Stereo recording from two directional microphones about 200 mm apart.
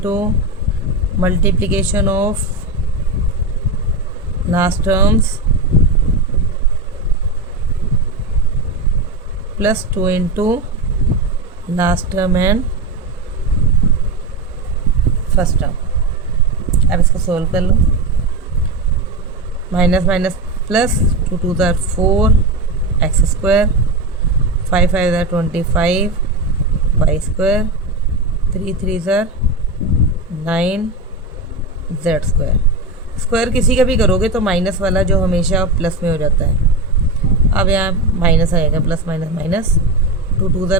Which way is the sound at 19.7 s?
5° right (ahead or behind).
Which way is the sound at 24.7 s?
5° right (ahead or behind).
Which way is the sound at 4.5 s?
10° right (ahead or behind).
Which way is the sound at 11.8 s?
10° right (ahead or behind).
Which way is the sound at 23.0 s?
5° right (ahead or behind).